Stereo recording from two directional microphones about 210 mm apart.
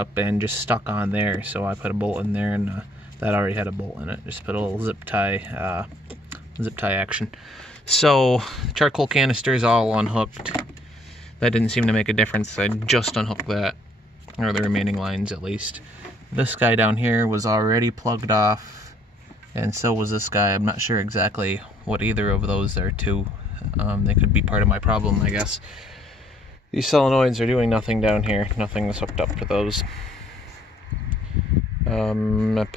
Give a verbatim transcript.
up and just stuck on there, so I put a bolt in there, and uh, that already had a bolt in it. Just put a little zip tie, uh, zip tie action. So charcoal canister is all unhooked. That didn't seem to make a difference. I just unhooked that, or the remaining lines at least. This guy down here was already plugged off, and so was this guy. I'm not sure exactly what either of those are to. Um, they could be part of my problem, I guess. These solenoids are doing nothing down here. Nothing is hooked up to those. Um, I put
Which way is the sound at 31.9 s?
5° left (ahead or behind).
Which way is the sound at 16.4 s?
10° right (ahead or behind).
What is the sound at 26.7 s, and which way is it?
Speech, centre (ahead or behind).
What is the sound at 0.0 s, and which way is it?
Speech, 10° right (ahead or behind).